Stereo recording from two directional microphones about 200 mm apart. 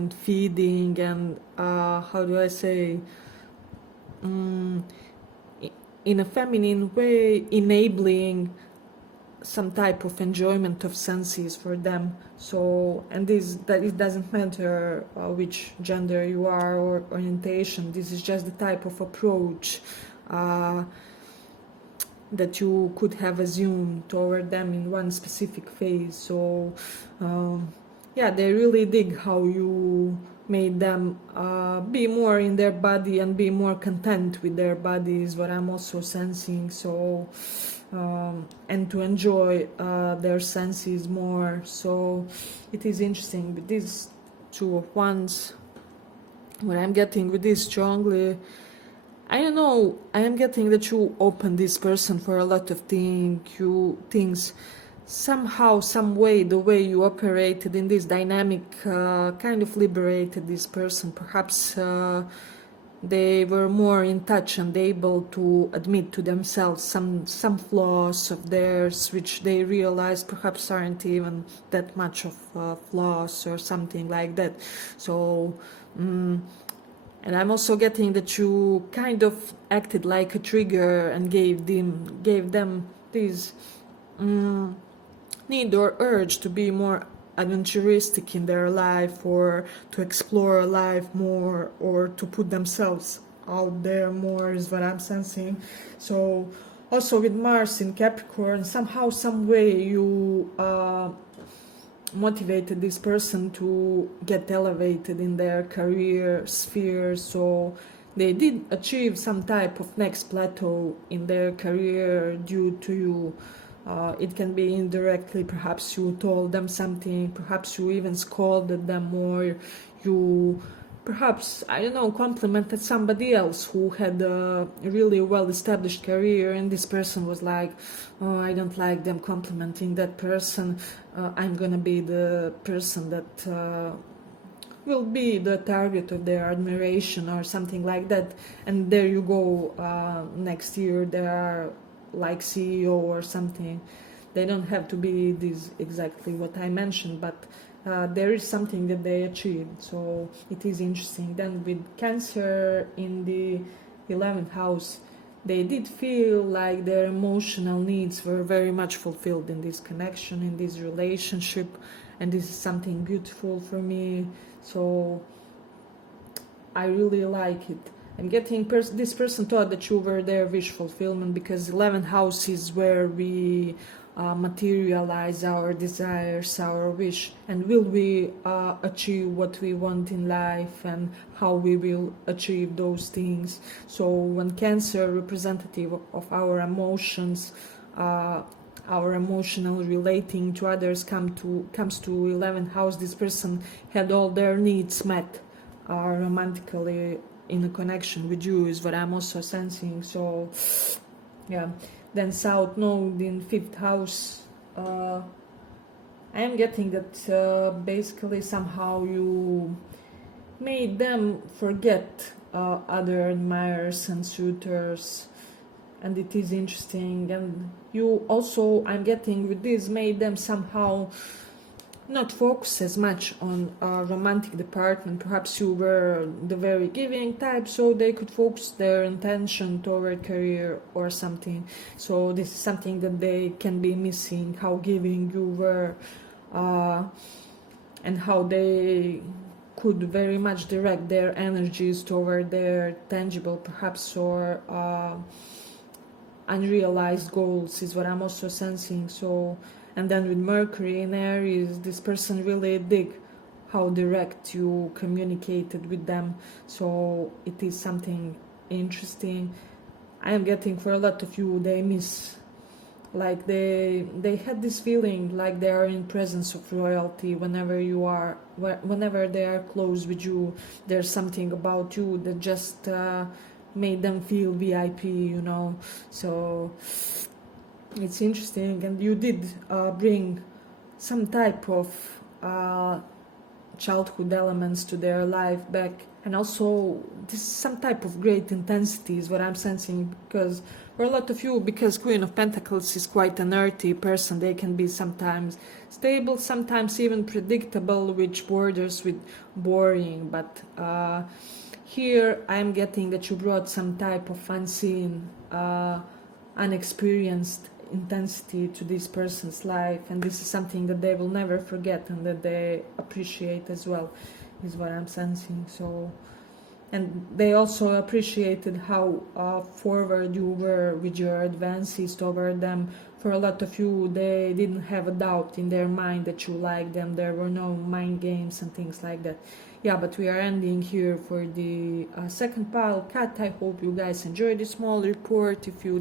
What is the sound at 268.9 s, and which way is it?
Speech, 45° right (ahead or behind).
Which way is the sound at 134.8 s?
50° right (ahead or behind).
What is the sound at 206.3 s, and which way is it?
Speech, 40° right (ahead or behind).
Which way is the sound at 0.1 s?
55° right (ahead or behind).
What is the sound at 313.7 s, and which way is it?
Speech, 50° right (ahead or behind).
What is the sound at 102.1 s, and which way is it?
Speech, 45° right (ahead or behind).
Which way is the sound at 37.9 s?
50° right (ahead or behind).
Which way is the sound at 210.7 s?
45° right (ahead or behind).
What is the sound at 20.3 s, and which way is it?
Mantra, 55° right (ahead or behind).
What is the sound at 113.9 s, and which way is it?
A woman's voice, 50° right (ahead or behind).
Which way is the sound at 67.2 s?
55° right (ahead or behind).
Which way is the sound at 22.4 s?
55° right (ahead or behind).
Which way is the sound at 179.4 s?
45° right (ahead or behind).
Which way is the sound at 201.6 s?
45° right (ahead or behind).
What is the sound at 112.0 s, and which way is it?
A woman's voice, 50° right (ahead or behind).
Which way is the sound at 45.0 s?
60° right (ahead or behind).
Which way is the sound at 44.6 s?
55° right (ahead or behind).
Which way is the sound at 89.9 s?
60° right (ahead or behind).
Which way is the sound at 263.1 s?
50° right (ahead or behind).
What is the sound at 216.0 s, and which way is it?
Speech, 45° right (ahead or behind).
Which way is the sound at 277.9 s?
50° right (ahead or behind).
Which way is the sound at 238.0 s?
45° right (ahead or behind).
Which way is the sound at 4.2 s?
50° right (ahead or behind).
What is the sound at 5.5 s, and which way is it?
Mantra, 55° right (ahead or behind).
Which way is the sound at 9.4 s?
55° right (ahead or behind).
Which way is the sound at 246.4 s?
45° right (ahead or behind).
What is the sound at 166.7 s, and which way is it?
A woman's voice, 50° right (ahead or behind).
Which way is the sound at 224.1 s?
45° right (ahead or behind).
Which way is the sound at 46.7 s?
60° right (ahead or behind).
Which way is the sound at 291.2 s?
45° right (ahead or behind).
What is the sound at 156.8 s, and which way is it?
A woman's voice, 45° right (ahead or behind).